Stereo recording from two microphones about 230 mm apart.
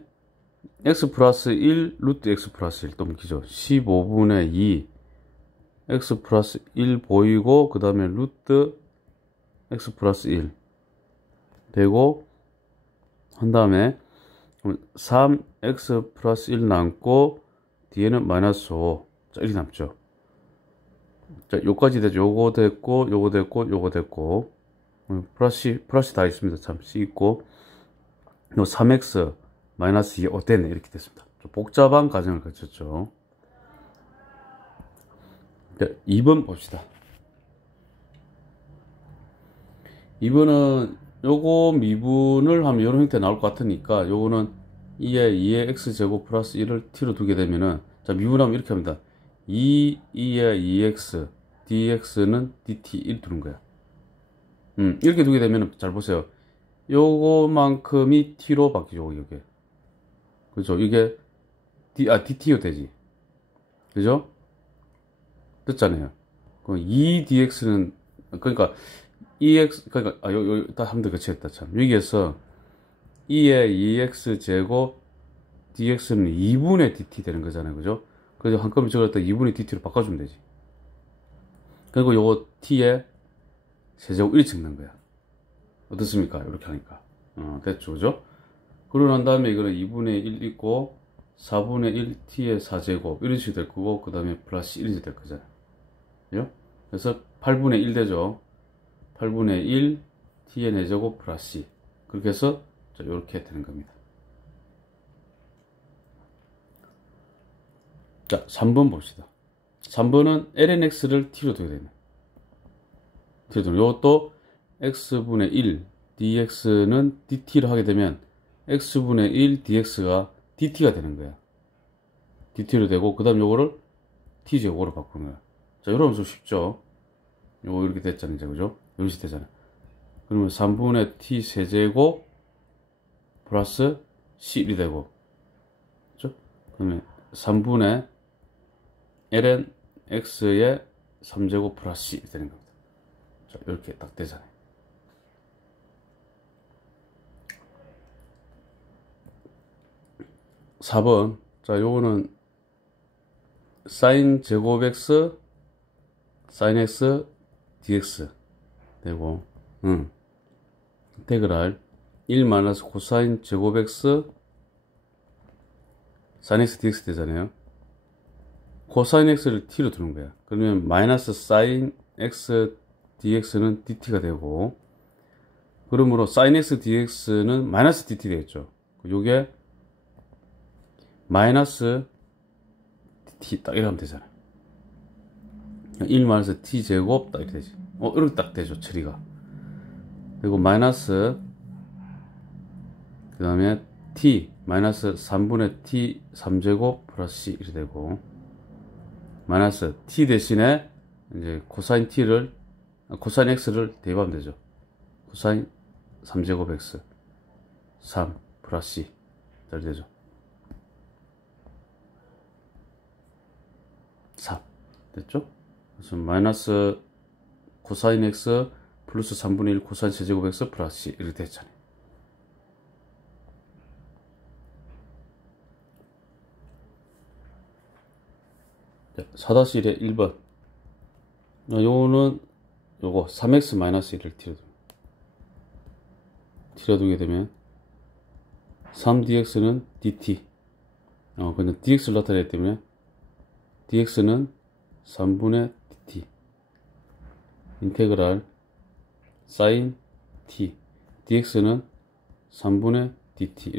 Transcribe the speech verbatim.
x 플러스 일 루트 x 플러스 일 넘기죠. 십오분의 이 x 플러스 일 보이고 그 다음에 루트 x 플러스 일 되고 한 다음에 삼 엑스 플러스 일 남고 뒤에는 마이너스 오. 자, 이렇게 남죠. 자, 요까지 되죠. 요거 됐고 요거 됐고 요거 됐고 플러스 플러스 다 있습니다. 참 C 있고 요 삼 엑스 마이너스 이 어 됐네. 이렇게 됐습니다. 복잡한 과정을 거쳤죠. 자, 이 번 봅시다. 이 번은 요거 미분을 하면 이런 형태 나올 것 같으니까 요거는 이에 이의 x제곱 플러스 일을 t로 두게 되면은 자 미분하면 이렇게 합니다. 이, 이에 이 엑스 dx는 dt 일 두는 거야. 음, 이렇게 두게 되면은 잘 보세요. 요거만큼이 t로 바뀌죠. 이게 그죠? 이게 d, 아 dt가 되지. 그죠? 됐잖아요. 그럼 이 dx는 그러니까 ex 그러니까 아 요 요 다 하면 그치겠다 참. 여기에서 이에 이 엑스 제곱 dx는 이분의 dt 되는 거잖아요. 그죠? 그래서 한꺼번에 저걸 갖다 이분의 dt로 바꿔주면 되지. 그리고 요거 t에 세제곱 일 적는 거야. 어떻습니까? 이렇게 하니까. 어, 됐죠. 그죠? 그러고 난 다음에 이거는 이분의 일 있고 사분의 일 t의 사제곱 이런 식이 될 거고 그 다음에 플러스 일이 될 거잖아요. 그죠? 그래서 팔분의 일 되죠. 팔분의 일 t의 네 제곱 플러스 이. 그렇게 해서 자, 요렇게 되는 겁니다. 자, 삼 번 봅시다. 삼 번은 lnx를 t로 두게 되네. t로 두는 요것도 x분의 일 dx는 dt를 하게 되면 x분의 일 dx가 dt가 되는 거야. dt로 되고 그 다음 요거를 t제곱으로 바꾸는 거야. 자, 요러면 좀 쉽죠. 요거 이렇게 됐잖아요. 이제 그죠? 이렇게 되잖아. 그러면 삼분의 t 세제곱 플러스 십일이 되고 그죠? 그러면 삼분의 ln x의 삼 제곱 플러스 십이 되는 겁니다. 자, 이렇게 딱 되잖아요. 사 번. 자, 요거는 사인 제곱 x 사인 x dx 되고 응. 인테그랄 일 마이너스 코사인 제곱 x 사인 x dx 되잖아요. 코사인 x를 t로 두는 거야. 그러면 마이너스 사인 x dx는 dt가 되고 그러므로 사인 x dx는 마이너스 dt 되겠죠. 요게 마이너스 dt 딱 이러면 되잖아요. 일 마이너스 t 제곱 딱 이렇게 되지. 어, 이렇게 딱 되죠. 처리가. 그리고 마이너스 그 다음에 t 마이너스 삼분의 t 삼 제곱 플러스 c 이렇게 되고 마이너스 t 대신에 이제 코사인 t를 코사인 x를 대입하면 되죠. 코사인 삼 제곱 x 삼 플러스 c 이렇게 되죠. 삼 됐죠? 그래서 마이너스 코사인 x 플러스 삼분의 일 코사인 세제곱 x 플러스 c 이렇게 됐잖아요. 사 일의 일 번. 요거는 요거 삼 엑스 마이너스 일을 tir어두게 tir어두게 되면 삼 디엑스는 dt. 어, 근데 dx를 나타내기 때문에 dx는 삼분의 dt. 인테그랄 사인 t. dx는 삼분의 dt.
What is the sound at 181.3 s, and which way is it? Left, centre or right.
Speech, centre.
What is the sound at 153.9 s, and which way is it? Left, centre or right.
Speech, centre.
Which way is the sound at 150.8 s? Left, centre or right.
Left.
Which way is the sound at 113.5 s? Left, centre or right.
Left.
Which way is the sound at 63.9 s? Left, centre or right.
Centre.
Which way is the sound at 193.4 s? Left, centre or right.
Centre.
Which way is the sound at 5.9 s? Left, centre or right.
Centre.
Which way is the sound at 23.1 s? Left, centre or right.
Centre.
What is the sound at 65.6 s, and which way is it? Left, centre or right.
Speech, centre.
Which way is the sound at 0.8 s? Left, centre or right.
Centre.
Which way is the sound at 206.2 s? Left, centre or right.
Centre.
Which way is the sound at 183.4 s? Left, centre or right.
Centre.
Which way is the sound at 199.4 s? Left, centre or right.
Centre.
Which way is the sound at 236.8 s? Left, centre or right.
Left.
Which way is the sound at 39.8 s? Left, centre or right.
Centre.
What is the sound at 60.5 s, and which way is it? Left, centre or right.
Speech, centre.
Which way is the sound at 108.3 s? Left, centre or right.
Left.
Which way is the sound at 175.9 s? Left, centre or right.
Centre.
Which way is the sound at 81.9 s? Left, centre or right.
Centre.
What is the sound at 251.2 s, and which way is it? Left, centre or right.
Speech, left.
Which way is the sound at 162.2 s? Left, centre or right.
Left.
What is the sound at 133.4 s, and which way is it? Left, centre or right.
Speech, left.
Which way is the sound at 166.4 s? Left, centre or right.
Centre.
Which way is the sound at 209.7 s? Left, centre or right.
Centre.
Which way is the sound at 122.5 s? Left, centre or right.
Left.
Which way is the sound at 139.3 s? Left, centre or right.
Left.